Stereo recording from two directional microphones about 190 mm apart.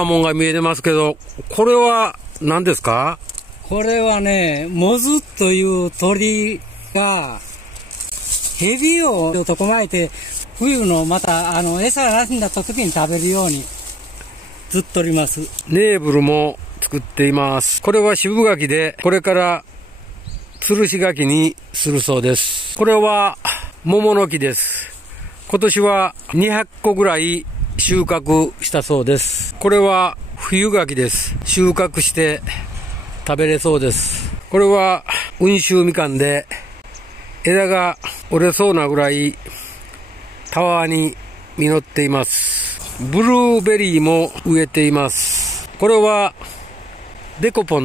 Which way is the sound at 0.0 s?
5° right (ahead or behind).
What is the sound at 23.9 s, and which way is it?
Speech, 5° right (ahead or behind).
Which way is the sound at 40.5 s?
10° right (ahead or behind).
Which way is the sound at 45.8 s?
5° right (ahead or behind).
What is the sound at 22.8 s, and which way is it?
Speech, 10° right (ahead or behind).